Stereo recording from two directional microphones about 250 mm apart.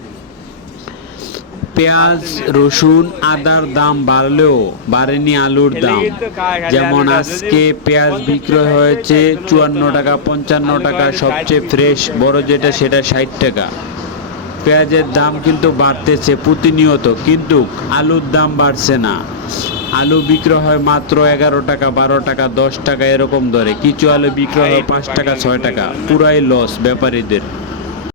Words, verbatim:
পেঁয়াজ রসুন আদার দাম বাড়লেও বাড়েনি আলুর দাম। যেমন আজকে পেঁয়াজ বিক্রয় হয়েছে চুয়ান্ন টাকা পঞ্চান্ন টাকা, সবচেয়ে ফ্রেশ বড় যেটা সেটা ষাট টাকা। পেঁয়াজের দাম কিন্তু বাড়তেছে প্রতিনিয়ত, কিন্তু আলুর দাম বাড়ছে না। আলু বিক্রয় হয় মাত্র এগারো টাকা বারো টাকা দশ টাকা এরকম দরে, কিছু আলু বিক্রয় হয় পাঁচ টাকা ছয় টাকা। পুরাই লস ব্যাপারীদের।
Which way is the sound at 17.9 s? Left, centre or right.
Left.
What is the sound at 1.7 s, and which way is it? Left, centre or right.
A man's voice, left.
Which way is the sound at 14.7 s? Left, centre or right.
Left.